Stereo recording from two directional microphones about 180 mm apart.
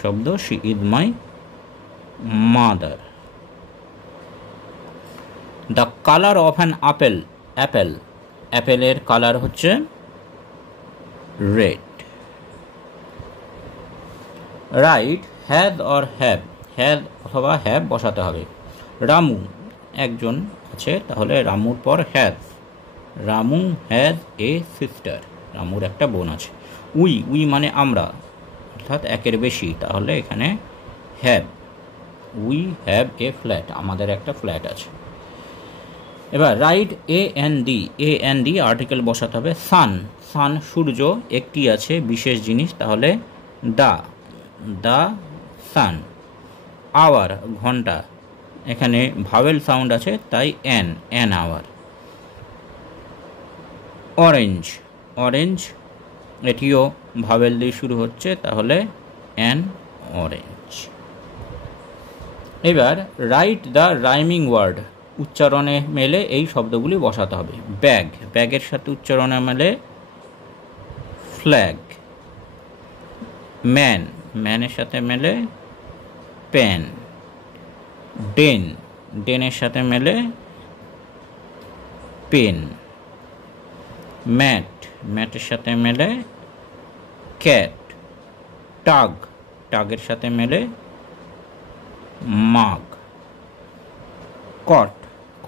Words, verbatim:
শব্দ, she is my mother. The color of an apple, apple, অ্যাপেলের colour হচ্ছে red. Right has or have, has অথবা have বসাতে হবে. রামু একজন আছে, তাহলে রামুর পর has. Ramu has a sister, রামুর একটা বোন আছে. উই, উই মানে আমরা, অর্থাৎ একের বেশি, তাহলে এখানে have. We have a flat, আমাদের একটা ফ্ল্যাট আছে. এবার write A N D, A N D article বসাতে হবে. সান, সান সূর্য, একটি আছে বিশেষ জিনিস, তাহলে দা, দা সান. আওয়ার ঘন্টা, এখানে ভাওয়েল সাউন্ড আছে তাই N, an hour. Orange, orange এটিও ভাওয়েল দিয়ে শুরু হচ্ছে, তাহলে এন অরেঞ্জ. এবার রাইট দ্য রাইমিং ওয়ার্ড, উচ্চারণে মেলে এই শব্দগুলি বসাতে হবে. ব্যাগ, ব্যাগের সাথে উচ্চারণে মেলে ফ্ল্যাগ. ম্যান, ম্যানের সাথে মেলে পেন. ডেন, ডেনের সাথে মেলে পেন. ম্যাট, ম্যাটের সাথে মেলে ক্যাট. টাগ, টাগের সাথে মেলে মাগ. কট,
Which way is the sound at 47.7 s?
50° left (ahead or behind).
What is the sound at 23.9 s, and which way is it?
Speech, 45° left (ahead or behind).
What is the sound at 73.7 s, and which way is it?
Speech, 50° left (ahead or behind).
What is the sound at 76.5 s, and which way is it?
Speech, 50° left (ahead or behind).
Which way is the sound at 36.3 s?
30° left (ahead or behind).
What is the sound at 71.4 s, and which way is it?
Speech, 45° left (ahead or behind).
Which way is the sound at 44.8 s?
55° left (ahead or behind).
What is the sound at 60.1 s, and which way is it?
Speech, 50° left (ahead or behind).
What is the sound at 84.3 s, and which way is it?
Speech, 45° left (ahead or behind).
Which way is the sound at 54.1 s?
50° left (ahead or behind).